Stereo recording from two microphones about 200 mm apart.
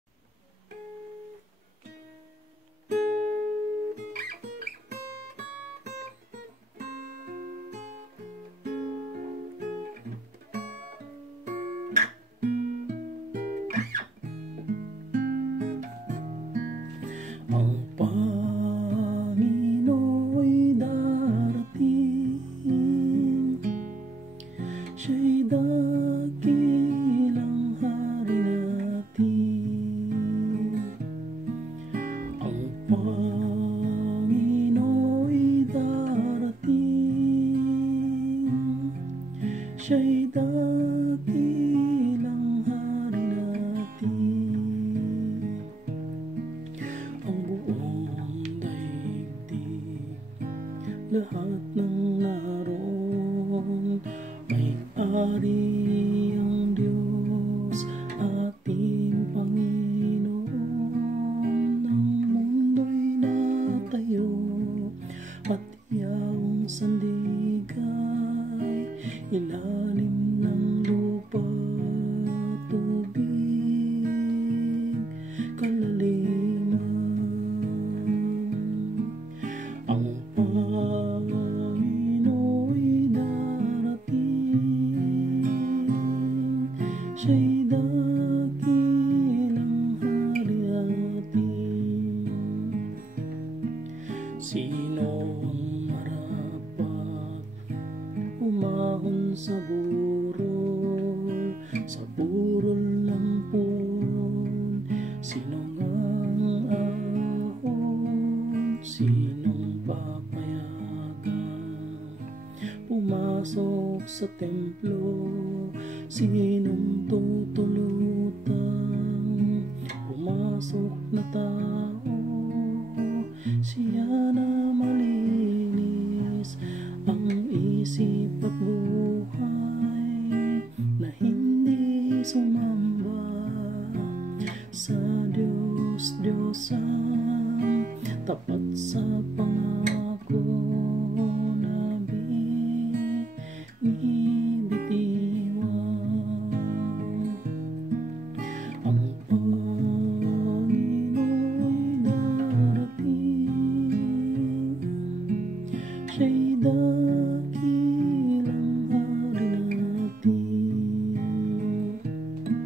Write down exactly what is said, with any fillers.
Siya'y dakilang hari natin. Ang Panginoo'y darating. Siya'y dakilang hari natin. Ang buong daigdig, lahat ng naroon, may-ari ang Diyos, ating Panginoon. Ang mundo'y natayo at iyong sandigay, ilalim ng lupa, tubig, kalaliman. Ang siya'y dakilang hari natin. Sino ang marapat umahon sa burol, sa burol ng puon? Sino ngang ahon, sinong papayagan pumasok sa templo? Sinong tutulutang pumasok na tao? Siya na malinis ang isip at buhay, na hindi sumamba sa Diyos, Diyosan, tapat sa pangako na binibitiwan. Siya'y dakilang hari natin.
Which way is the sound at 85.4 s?
40° right (ahead or behind).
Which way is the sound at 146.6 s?
40° right (ahead or behind).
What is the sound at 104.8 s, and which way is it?
Music, 35° right (ahead or behind).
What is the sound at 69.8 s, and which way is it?
Music, 40° right (ahead or behind).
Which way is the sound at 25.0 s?
35° right (ahead or behind).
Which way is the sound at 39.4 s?
35° right (ahead or behind).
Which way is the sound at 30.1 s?
40° right (ahead or behind).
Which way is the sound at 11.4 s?
40° right (ahead or behind).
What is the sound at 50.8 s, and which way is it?
Music, 35° right (ahead or behind).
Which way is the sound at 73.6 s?
40° right (ahead or behind).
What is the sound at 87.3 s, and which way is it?
Music, 35° right (ahead or behind).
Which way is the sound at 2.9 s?
50° right (ahead or behind).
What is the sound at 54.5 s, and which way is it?
Music, 40° right (ahead or behind).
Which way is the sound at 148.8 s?
35° right (ahead or behind).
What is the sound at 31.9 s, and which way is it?
Music, 40° right (ahead or behind).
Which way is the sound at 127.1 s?
35° right (ahead or behind).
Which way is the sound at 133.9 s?
40° right (ahead or behind).